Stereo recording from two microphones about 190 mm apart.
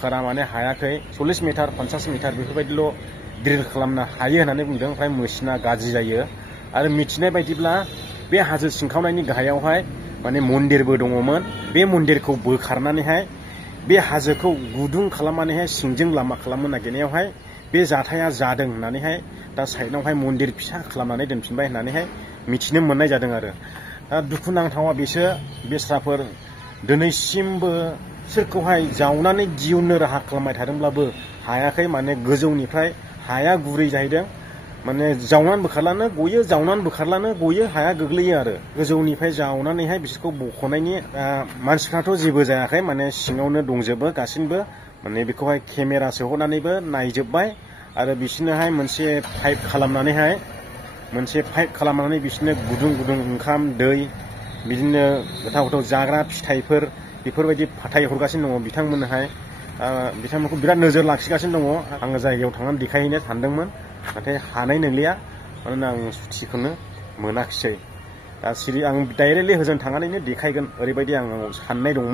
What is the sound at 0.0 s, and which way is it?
A man's voice, 15° right (ahead or behind).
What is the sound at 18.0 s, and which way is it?
Speech, 15° right (ahead or behind).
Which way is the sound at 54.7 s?
20° right (ahead or behind).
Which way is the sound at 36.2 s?
15° right (ahead or behind).